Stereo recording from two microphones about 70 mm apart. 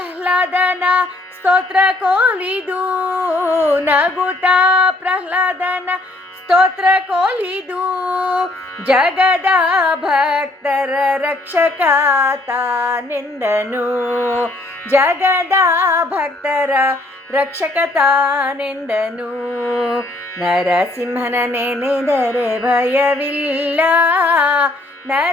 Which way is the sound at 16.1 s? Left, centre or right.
Right.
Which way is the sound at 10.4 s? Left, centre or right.
Right.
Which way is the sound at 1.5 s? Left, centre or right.
Centre.